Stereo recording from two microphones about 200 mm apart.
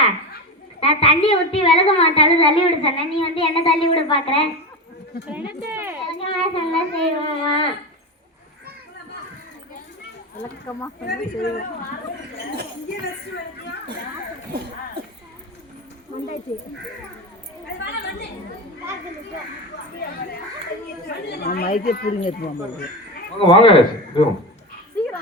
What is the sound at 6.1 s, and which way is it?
A woman's voice, 25° left (ahead or behind).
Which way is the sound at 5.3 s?
10° right (ahead or behind).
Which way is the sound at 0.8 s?
25° left (ahead or behind).